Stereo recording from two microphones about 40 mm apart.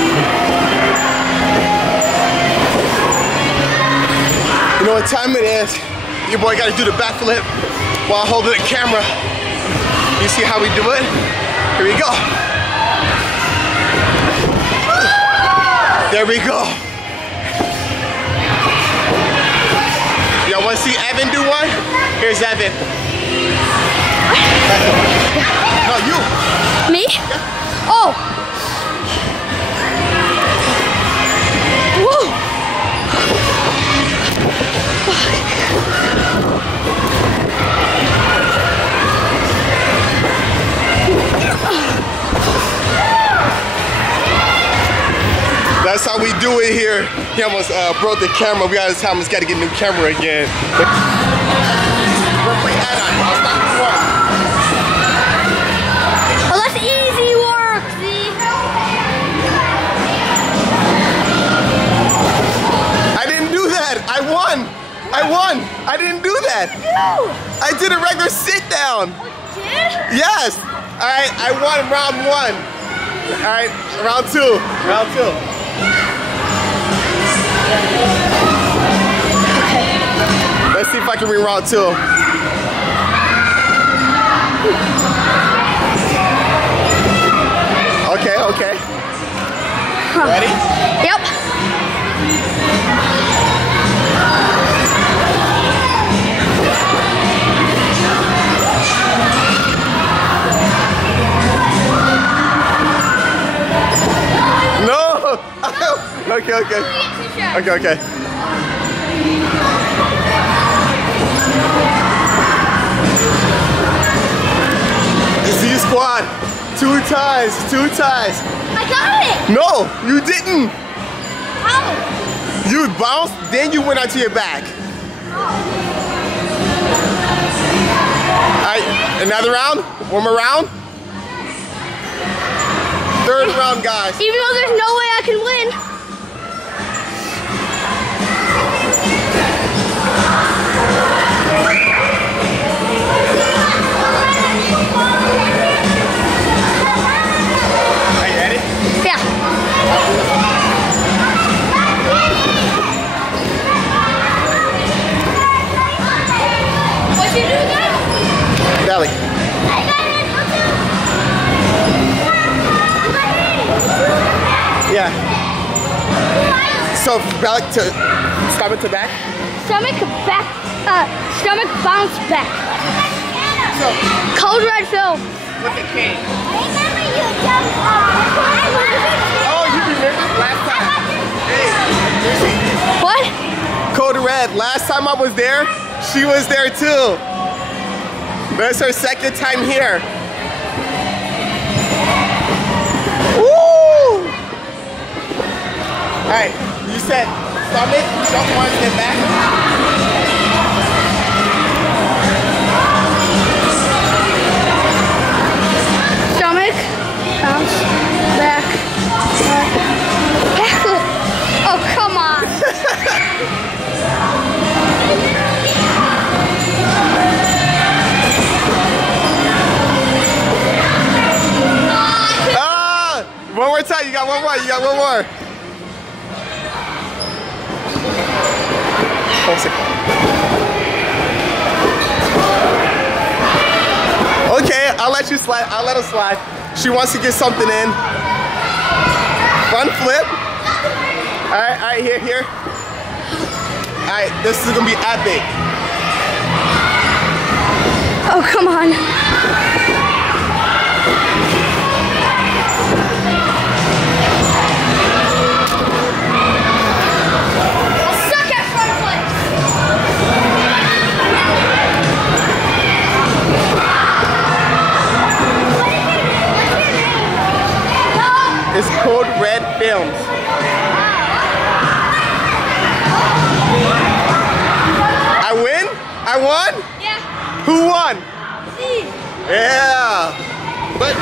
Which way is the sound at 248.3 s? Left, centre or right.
Centre.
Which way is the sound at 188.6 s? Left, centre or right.
Centre.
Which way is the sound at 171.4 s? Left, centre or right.
Centre.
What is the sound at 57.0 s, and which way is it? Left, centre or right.
Child singing, left.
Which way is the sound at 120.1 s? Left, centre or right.
Centre.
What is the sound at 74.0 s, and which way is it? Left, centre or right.
A man's voice, centre.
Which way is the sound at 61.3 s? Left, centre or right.
Right.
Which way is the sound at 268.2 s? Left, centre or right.
Centre.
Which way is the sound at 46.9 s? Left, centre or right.
Centre.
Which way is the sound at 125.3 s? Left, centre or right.
Centre.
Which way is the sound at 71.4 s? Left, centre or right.
Centre.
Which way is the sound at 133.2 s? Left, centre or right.
Centre.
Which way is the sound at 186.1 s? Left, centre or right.
Centre.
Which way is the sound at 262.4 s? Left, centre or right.
Right.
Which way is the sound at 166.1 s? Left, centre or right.
Right.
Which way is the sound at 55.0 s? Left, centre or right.
Centre.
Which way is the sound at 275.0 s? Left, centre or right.
Centre.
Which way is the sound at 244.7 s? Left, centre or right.
Centre.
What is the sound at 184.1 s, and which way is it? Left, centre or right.
Speech, centre.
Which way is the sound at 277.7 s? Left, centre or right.
Centre.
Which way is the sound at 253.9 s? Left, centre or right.
Centre.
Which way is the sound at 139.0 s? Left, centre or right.
Centre.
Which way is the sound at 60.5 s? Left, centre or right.
Right.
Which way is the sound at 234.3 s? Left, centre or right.
Centre.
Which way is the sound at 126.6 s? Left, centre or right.
Centre.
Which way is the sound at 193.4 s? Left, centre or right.
Centre.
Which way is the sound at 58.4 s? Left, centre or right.
Centre.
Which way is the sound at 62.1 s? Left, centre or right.
Centre.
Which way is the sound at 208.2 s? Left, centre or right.
Centre.